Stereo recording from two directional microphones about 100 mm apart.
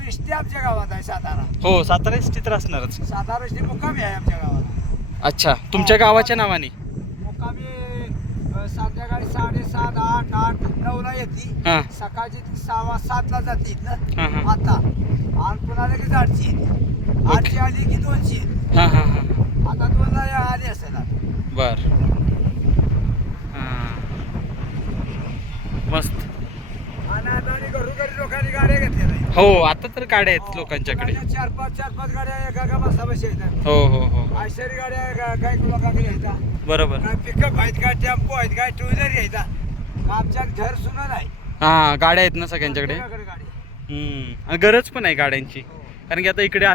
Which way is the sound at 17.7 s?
35° right (ahead or behind).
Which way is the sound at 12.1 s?
40° right (ahead or behind).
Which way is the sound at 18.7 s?
65° right (ahead or behind).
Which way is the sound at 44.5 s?
35° right (ahead or behind).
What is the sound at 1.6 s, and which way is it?
Speech, 90° right.